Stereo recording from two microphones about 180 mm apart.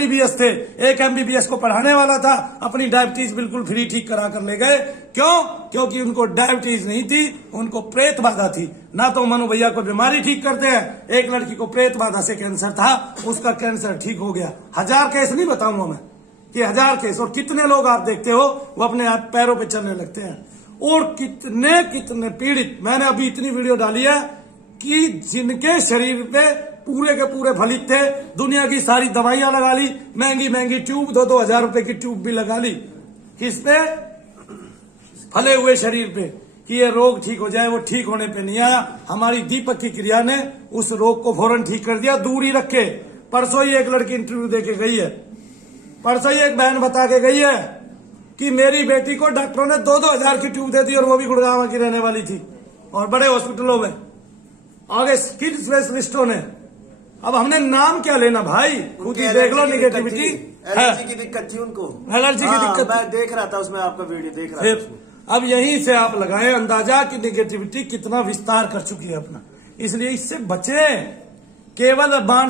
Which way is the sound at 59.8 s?
20° right (ahead or behind).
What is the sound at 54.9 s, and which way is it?
A man's voice, 15° left (ahead or behind).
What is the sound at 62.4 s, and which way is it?
A man's voice, 20° right (ahead or behind).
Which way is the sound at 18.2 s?
15° left (ahead or behind).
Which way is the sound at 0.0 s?
15° left (ahead or behind).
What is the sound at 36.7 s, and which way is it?
A man's voice, 10° left (ahead or behind).